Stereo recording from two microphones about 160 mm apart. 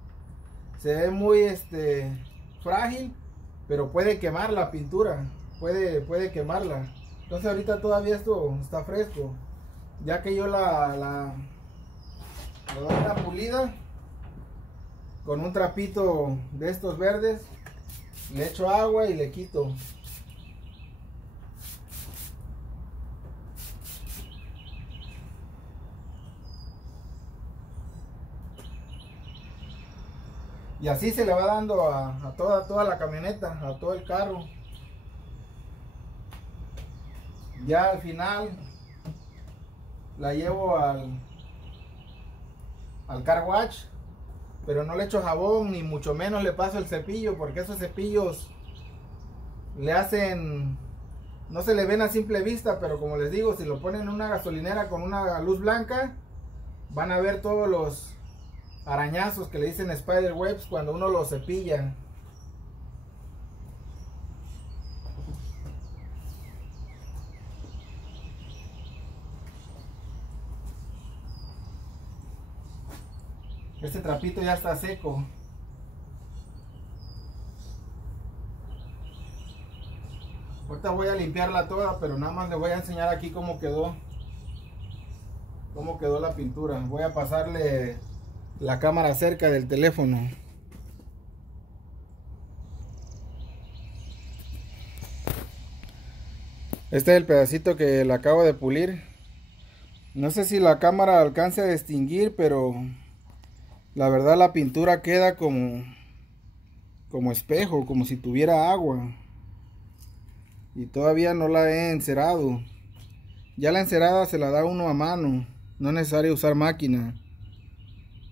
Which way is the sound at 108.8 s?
15° left (ahead or behind).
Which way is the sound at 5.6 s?
Centre (ahead or behind).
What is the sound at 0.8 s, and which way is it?
Speech, 10° left (ahead or behind).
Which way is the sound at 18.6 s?
Centre (ahead or behind).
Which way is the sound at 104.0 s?
10° right (ahead or behind).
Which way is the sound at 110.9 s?
5° left (ahead or behind).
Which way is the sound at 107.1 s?
5° left (ahead or behind).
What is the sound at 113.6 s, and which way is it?
Speech, centre (ahead or behind).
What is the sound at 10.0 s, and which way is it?
Speech, 15° left (ahead or behind).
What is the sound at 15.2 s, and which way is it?
Speech, 15° left (ahead or behind).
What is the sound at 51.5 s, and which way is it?
Speech, 5° left (ahead or behind).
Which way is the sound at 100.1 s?
Centre (ahead or behind).